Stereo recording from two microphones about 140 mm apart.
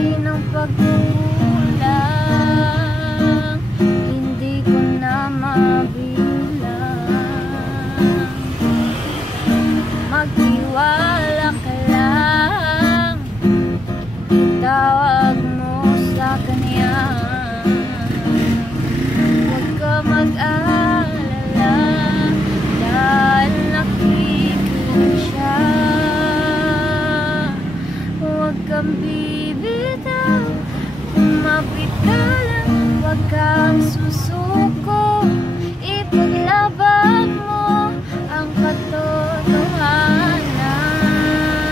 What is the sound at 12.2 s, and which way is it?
Music, centre (ahead or behind).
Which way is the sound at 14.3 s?
25° left (ahead or behind).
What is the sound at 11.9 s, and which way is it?
Music, 25° left (ahead or behind).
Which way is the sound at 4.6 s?
25° left (ahead or behind).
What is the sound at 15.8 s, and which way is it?
Music, 25° left (ahead or behind).